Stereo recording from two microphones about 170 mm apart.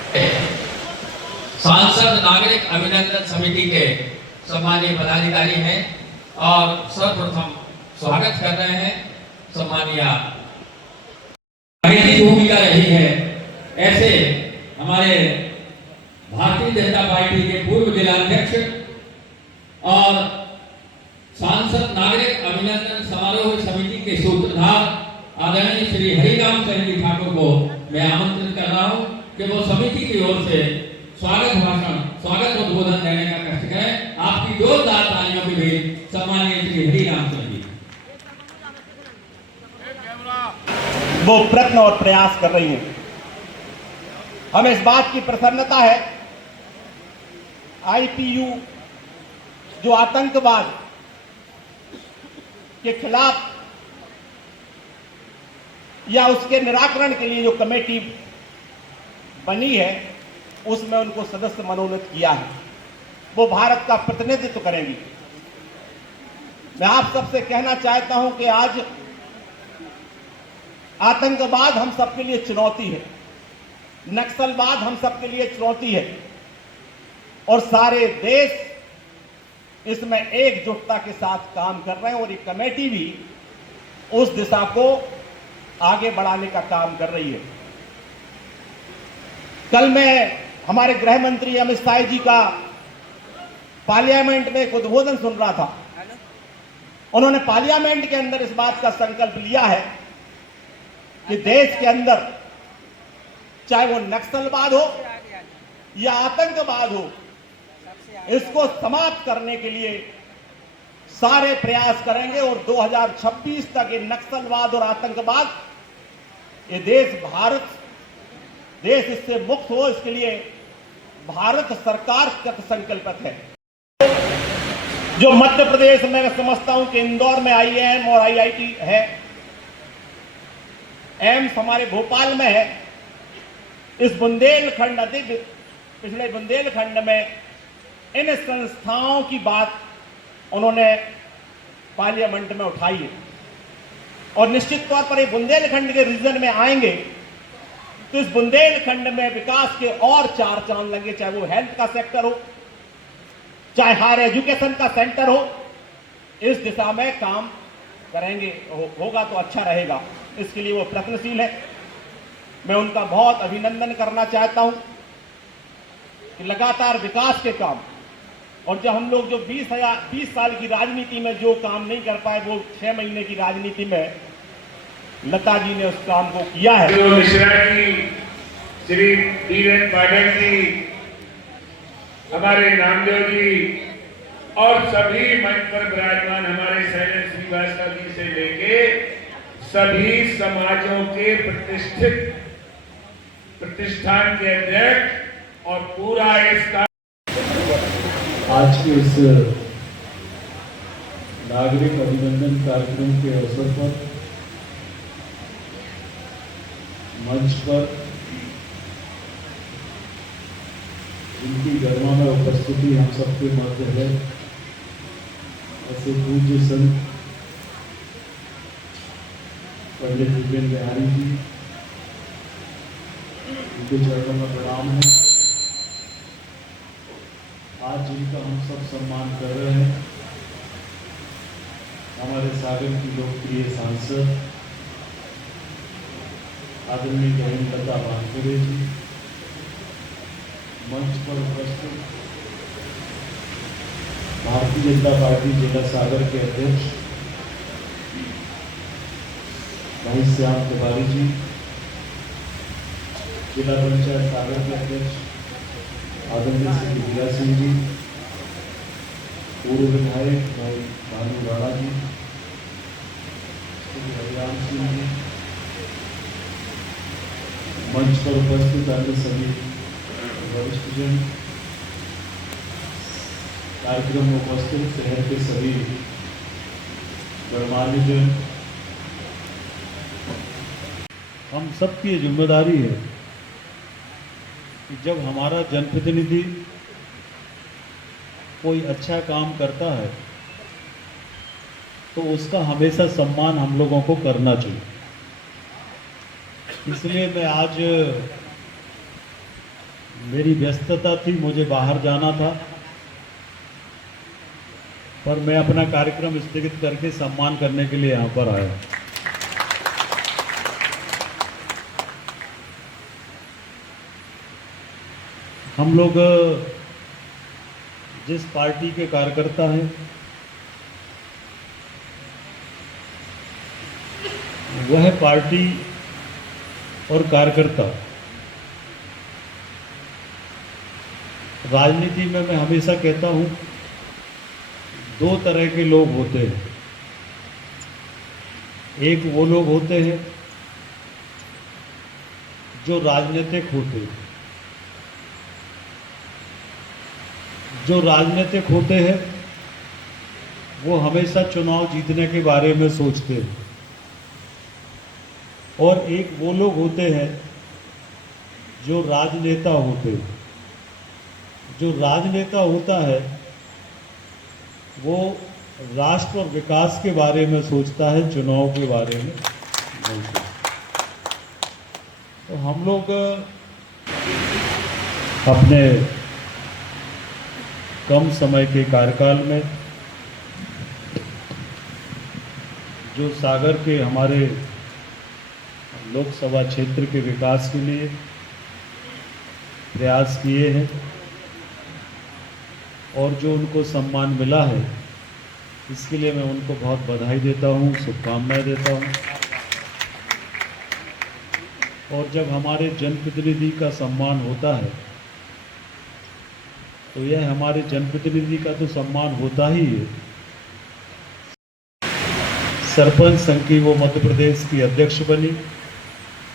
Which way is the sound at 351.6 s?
55° left (ahead or behind).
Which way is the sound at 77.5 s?
20° left (ahead or behind).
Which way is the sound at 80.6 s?
20° left (ahead or behind).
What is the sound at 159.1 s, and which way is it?
A man's voice, 50° left (ahead or behind).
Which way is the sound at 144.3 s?
55° left (ahead or behind).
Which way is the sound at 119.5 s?
20° left (ahead or behind).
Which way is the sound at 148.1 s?
55° left (ahead or behind).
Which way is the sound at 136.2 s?
55° left (ahead or behind).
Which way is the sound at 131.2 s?
55° left (ahead or behind).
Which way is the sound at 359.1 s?
50° left (ahead or behind).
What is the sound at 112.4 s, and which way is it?
A man's voice, 15° left (ahead or behind).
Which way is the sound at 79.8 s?
60° left (ahead or behind).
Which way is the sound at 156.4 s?
50° left (ahead or behind).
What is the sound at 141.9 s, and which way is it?
A man's voice, 50° left (ahead or behind).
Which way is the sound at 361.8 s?
50° left (ahead or behind).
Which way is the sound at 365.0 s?
30° left (ahead or behind).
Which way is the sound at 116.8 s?
20° left (ahead or behind).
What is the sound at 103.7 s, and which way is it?
A man's voice, 20° left (ahead or behind).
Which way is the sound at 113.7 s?
60° left (ahead or behind).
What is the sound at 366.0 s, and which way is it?
A man's voice, 45° left (ahead or behind).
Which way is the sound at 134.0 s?
55° left (ahead or behind).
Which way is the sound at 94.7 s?
15° left (ahead or behind).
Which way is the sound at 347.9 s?
75° left (ahead or behind).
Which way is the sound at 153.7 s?
50° left (ahead or behind).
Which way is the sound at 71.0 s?
25° left (ahead or behind).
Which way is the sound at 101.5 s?
20° left (ahead or behind).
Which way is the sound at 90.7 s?
25° left (ahead or behind).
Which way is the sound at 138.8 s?
55° left (ahead or behind).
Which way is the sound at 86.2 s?
25° left (ahead or behind).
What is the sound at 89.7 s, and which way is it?
A woman's voice, 60° left (ahead or behind).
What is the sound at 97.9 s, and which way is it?
A man's voice, 20° left (ahead or behind).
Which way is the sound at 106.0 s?
65° left (ahead or behind).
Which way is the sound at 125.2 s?
55° left (ahead or behind).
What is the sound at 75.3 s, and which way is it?
A man's voice, 15° left (ahead or behind).